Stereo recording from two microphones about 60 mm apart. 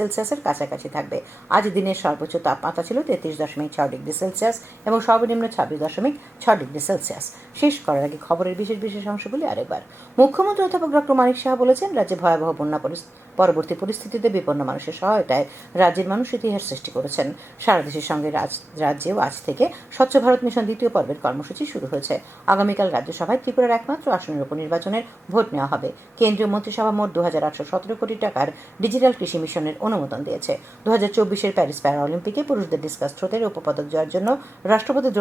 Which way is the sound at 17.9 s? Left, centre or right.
Right.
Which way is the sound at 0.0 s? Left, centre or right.
Right.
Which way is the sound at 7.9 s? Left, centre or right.
Right.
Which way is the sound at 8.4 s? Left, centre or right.
Right.